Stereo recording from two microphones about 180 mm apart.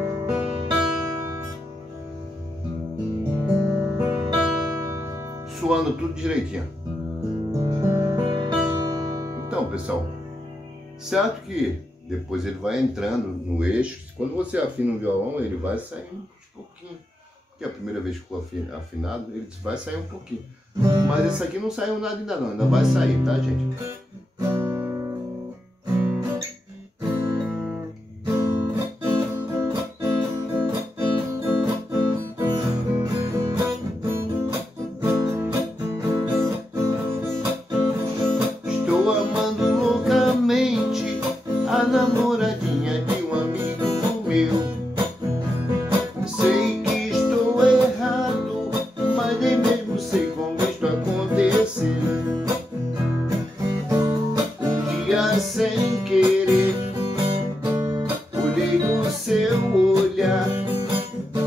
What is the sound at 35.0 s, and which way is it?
Guitar, 15° right (ahead or behind).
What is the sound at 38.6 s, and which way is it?
Music, 5° right (ahead or behind).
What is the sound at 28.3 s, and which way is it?
Guitar, 15° right (ahead or behind).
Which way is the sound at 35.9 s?
15° right (ahead or behind).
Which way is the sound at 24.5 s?
15° right (ahead or behind).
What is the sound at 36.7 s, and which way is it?
Guitar, 15° right (ahead or behind).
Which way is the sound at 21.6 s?
5° right (ahead or behind).